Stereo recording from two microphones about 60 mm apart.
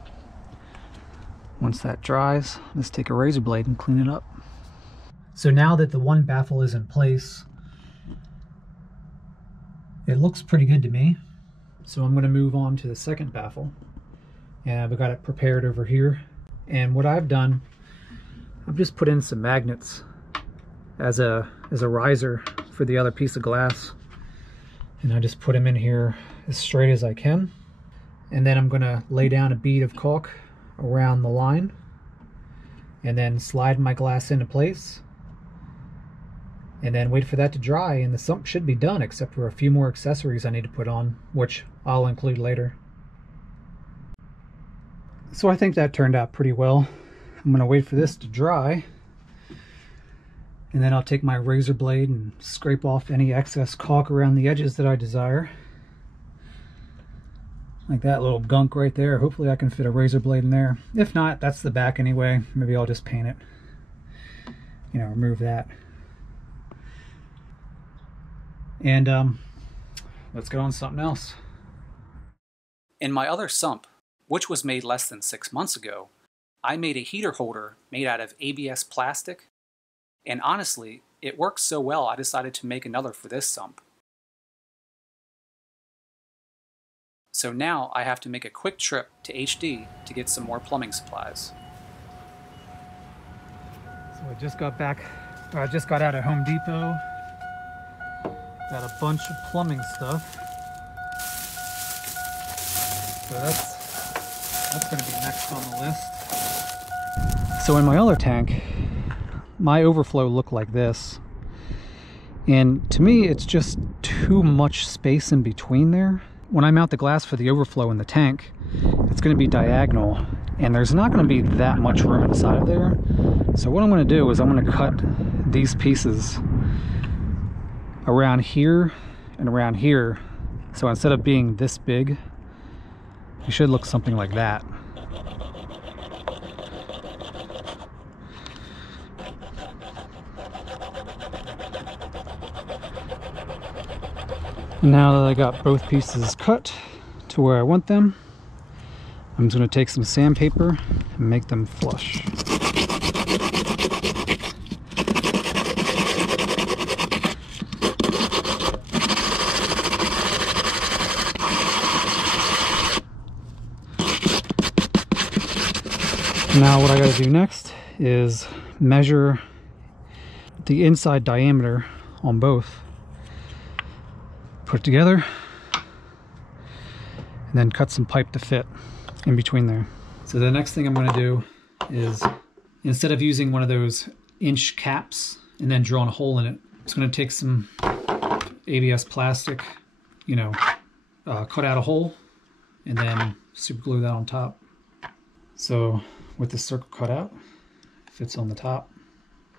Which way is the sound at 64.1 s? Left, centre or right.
Centre.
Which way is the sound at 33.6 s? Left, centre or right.
Left.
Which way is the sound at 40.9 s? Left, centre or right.
Left.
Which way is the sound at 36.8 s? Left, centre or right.
Centre.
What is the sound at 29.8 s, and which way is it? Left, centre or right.
Speech, left.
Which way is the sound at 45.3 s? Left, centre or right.
Centre.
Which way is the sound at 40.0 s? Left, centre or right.
Left.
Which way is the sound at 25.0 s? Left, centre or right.
Centre.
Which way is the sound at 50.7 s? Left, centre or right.
Centre.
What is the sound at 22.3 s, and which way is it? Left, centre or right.
Speech, centre.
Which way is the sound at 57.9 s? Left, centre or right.
Left.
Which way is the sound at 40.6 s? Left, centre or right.
Centre.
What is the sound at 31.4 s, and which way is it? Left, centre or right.
Speech, left.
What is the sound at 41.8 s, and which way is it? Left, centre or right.
Speech, centre.